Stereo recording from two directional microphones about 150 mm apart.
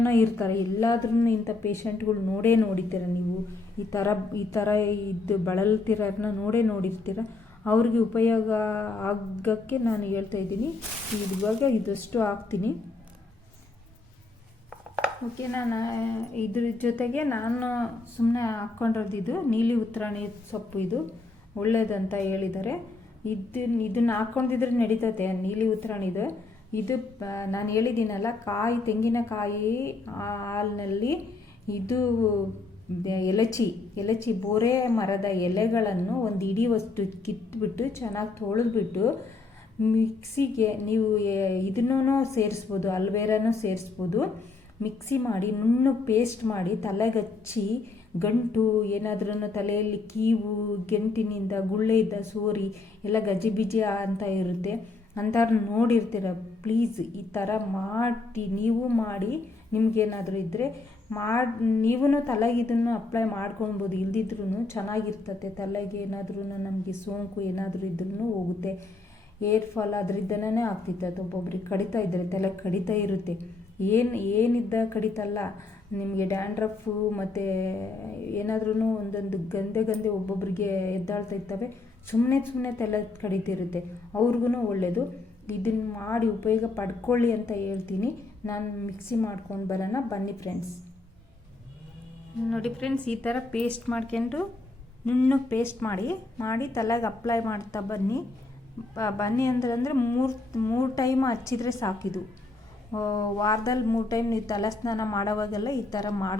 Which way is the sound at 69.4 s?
20° left (ahead or behind).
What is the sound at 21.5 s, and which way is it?
A woman's voice, 15° left (ahead or behind).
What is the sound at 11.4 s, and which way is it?
A woman's voice, 10° left (ahead or behind).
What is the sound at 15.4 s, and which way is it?
Speech, 20° left (ahead or behind).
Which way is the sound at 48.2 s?
15° left (ahead or behind).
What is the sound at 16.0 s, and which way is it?
A woman's voice, 10° left (ahead or behind).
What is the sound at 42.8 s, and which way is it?
A woman's voice, 20° left (ahead or behind).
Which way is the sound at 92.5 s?
5° left (ahead or behind).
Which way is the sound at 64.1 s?
15° left (ahead or behind).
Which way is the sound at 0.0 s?
15° left (ahead or behind).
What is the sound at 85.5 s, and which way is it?
A woman's voice, 15° left (ahead or behind).